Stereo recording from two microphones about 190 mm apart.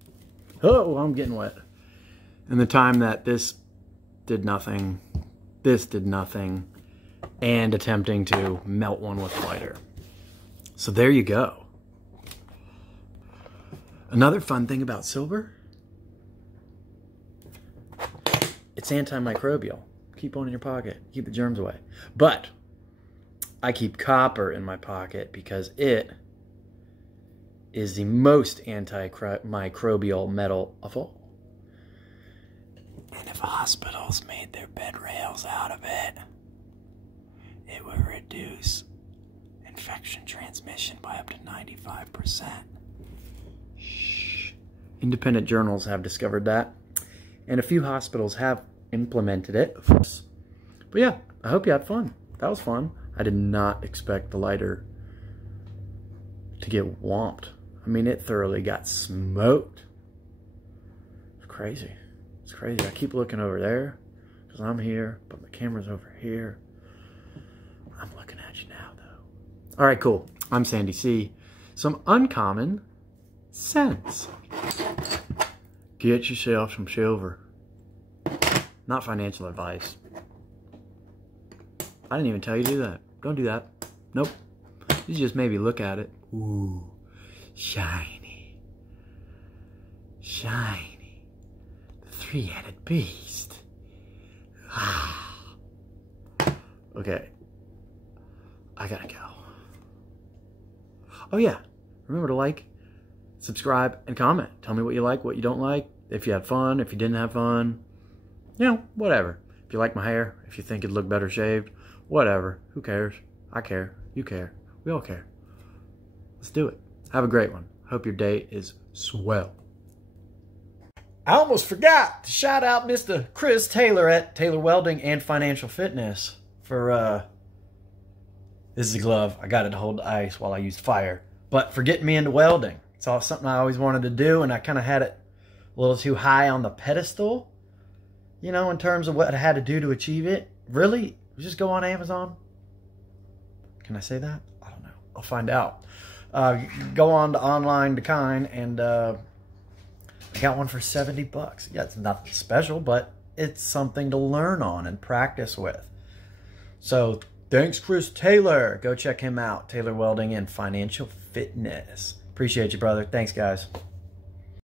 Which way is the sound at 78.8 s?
5° right (ahead or behind).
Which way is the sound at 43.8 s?
15° right (ahead or behind).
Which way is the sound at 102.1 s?
5° right (ahead or behind).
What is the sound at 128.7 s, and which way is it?
Speech, centre (ahead or behind).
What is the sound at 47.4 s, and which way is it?
Speech, 10° right (ahead or behind).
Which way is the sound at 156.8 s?
10° right (ahead or behind).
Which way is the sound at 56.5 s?
10° right (ahead or behind).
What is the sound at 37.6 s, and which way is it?
Whispering, 25° right (ahead or behind).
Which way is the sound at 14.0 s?
5° right (ahead or behind).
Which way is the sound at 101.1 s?
5° right (ahead or behind).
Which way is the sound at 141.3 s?
5° right (ahead or behind).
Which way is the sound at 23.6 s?
Centre (ahead or behind).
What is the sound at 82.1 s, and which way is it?
Speech, 10° right (ahead or behind).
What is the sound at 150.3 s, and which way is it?
Speech, 10° right (ahead or behind).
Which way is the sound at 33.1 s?
20° right (ahead or behind).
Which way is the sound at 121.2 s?
15° right (ahead or behind).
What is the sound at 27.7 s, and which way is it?
Speech, centre (ahead or behind).